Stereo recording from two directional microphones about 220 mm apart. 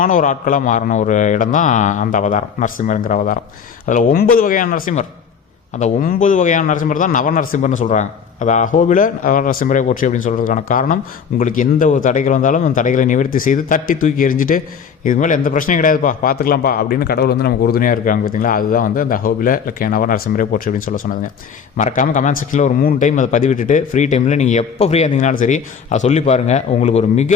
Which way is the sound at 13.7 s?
40° left (ahead or behind).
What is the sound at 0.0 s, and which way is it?
A man's voice, 35° left (ahead or behind).